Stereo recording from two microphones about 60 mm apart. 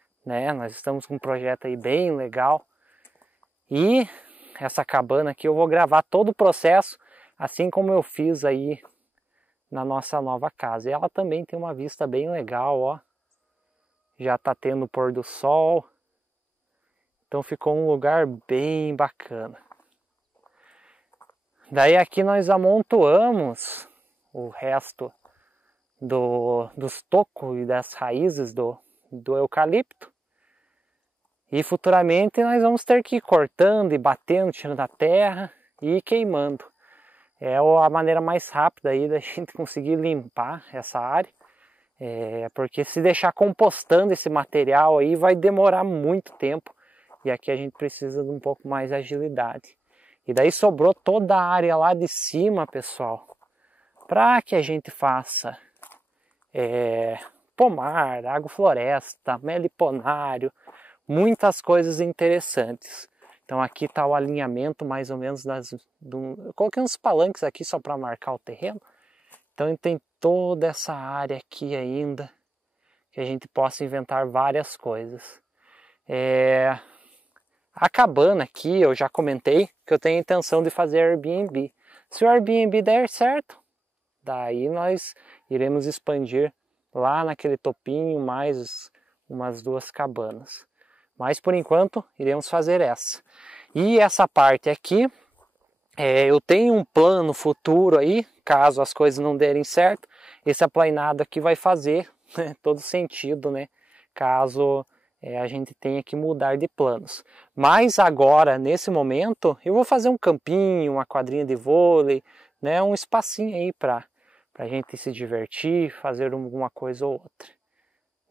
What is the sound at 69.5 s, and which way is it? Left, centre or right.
Speech, centre.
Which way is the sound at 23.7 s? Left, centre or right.
Right.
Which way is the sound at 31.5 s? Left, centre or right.
Right.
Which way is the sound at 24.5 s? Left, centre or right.
Right.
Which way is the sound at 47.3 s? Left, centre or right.
Right.